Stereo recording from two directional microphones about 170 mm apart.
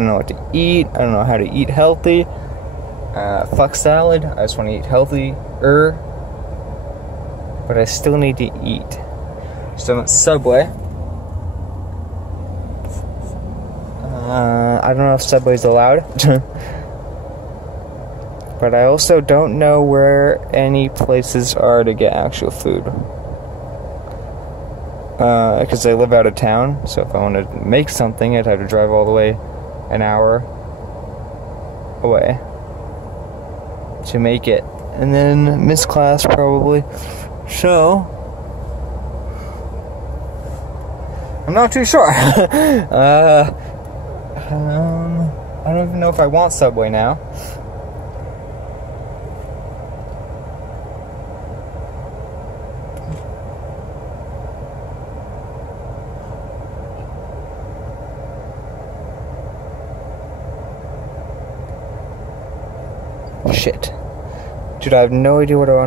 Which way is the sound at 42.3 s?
55° right (ahead or behind).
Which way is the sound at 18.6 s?
60° right (ahead or behind).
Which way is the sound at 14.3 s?
55° right (ahead or behind).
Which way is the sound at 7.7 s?
60° right (ahead or behind).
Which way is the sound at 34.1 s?
65° right (ahead or behind).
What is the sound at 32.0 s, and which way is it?
Speech, 65° right (ahead or behind).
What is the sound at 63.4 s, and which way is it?
Speech, 65° right (ahead or behind).